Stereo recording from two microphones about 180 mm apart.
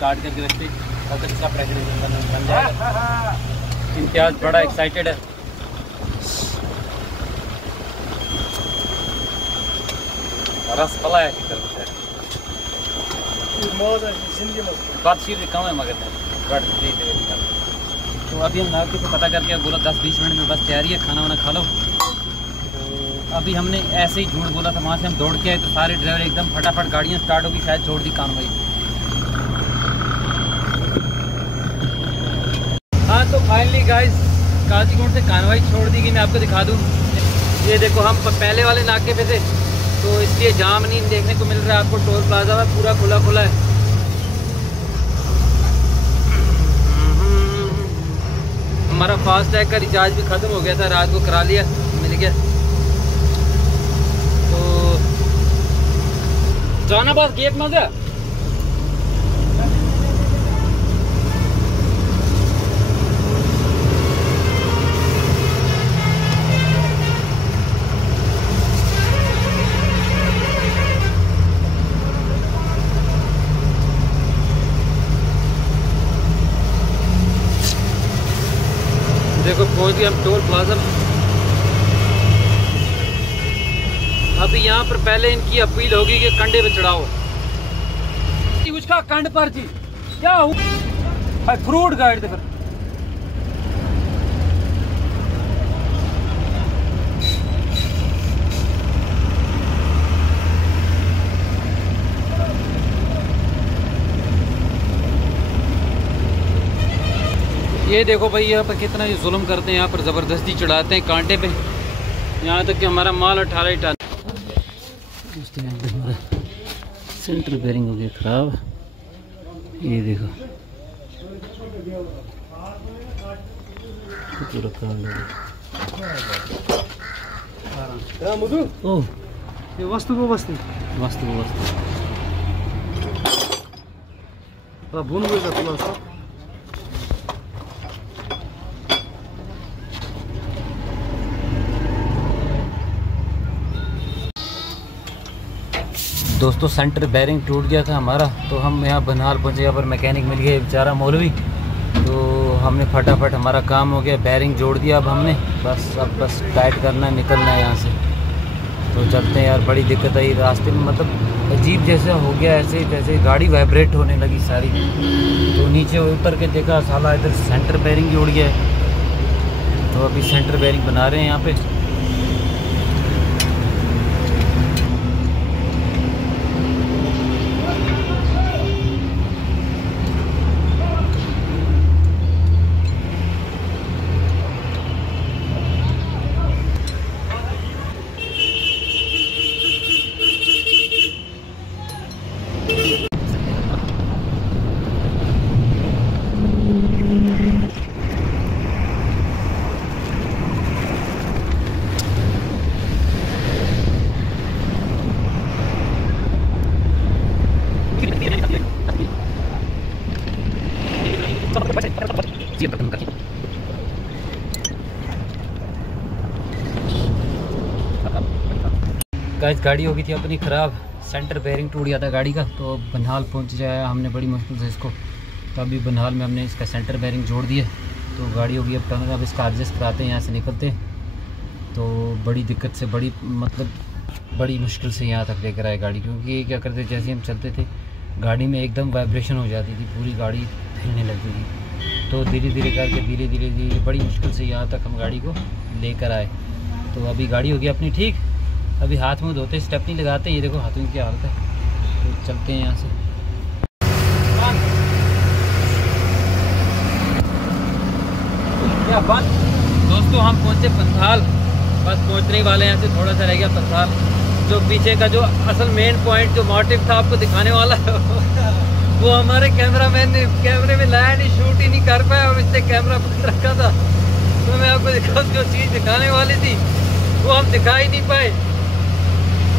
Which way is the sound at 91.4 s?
15° left (ahead or behind).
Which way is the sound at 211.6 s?
15° left (ahead or behind).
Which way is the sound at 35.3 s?
5° right (ahead or behind).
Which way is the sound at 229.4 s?
15° right (ahead or behind).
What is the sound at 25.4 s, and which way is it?
Speech, centre (ahead or behind).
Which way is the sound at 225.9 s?
5° right (ahead or behind).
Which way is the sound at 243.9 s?
5° right (ahead or behind).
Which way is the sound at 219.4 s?
10° right (ahead or behind).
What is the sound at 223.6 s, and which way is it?
Speech, 10° right (ahead or behind).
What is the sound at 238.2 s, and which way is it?
Speech, 10° right (ahead or behind).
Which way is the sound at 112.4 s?
30° right (ahead or behind).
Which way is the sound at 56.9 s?
45° right (ahead or behind).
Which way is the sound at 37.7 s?
10° right (ahead or behind).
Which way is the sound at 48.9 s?
5° right (ahead or behind).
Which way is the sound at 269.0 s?
5° right (ahead or behind).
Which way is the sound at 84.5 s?
15° right (ahead or behind).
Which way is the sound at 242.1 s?
10° right (ahead or behind).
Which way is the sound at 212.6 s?
10° right (ahead or behind).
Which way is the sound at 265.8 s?
5° right (ahead or behind).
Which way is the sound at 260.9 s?
5° right (ahead or behind).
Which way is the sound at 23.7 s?
Centre (ahead or behind).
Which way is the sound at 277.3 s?
5° right (ahead or behind).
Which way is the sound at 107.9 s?
10° left (ahead or behind).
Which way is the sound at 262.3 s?
5° right (ahead or behind).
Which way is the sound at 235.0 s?
10° right (ahead or behind).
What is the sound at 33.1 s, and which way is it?
Speech, 10° right (ahead or behind).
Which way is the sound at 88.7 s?
10° left (ahead or behind).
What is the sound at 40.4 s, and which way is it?
Speech, 5° right (ahead or behind).